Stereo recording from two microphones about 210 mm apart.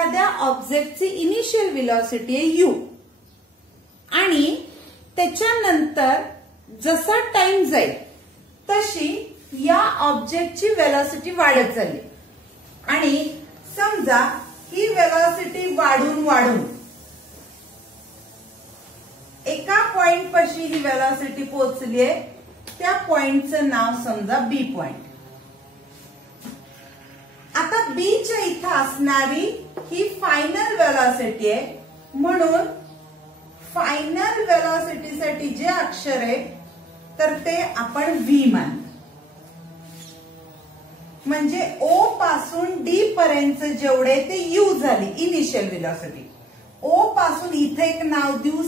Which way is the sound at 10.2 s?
10° left (ahead or behind).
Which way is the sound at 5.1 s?
25° left (ahead or behind).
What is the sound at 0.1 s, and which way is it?
A woman's voice, 25° left (ahead or behind).